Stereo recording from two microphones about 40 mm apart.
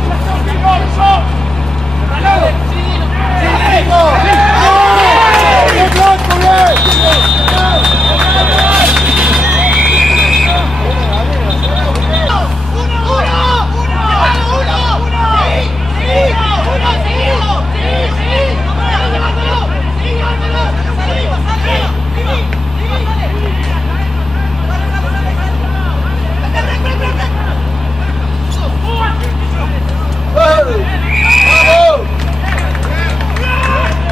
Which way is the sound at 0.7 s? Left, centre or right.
Centre.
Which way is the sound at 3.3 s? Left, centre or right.
Centre.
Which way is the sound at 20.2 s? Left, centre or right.
Centre.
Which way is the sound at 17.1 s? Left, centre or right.
Centre.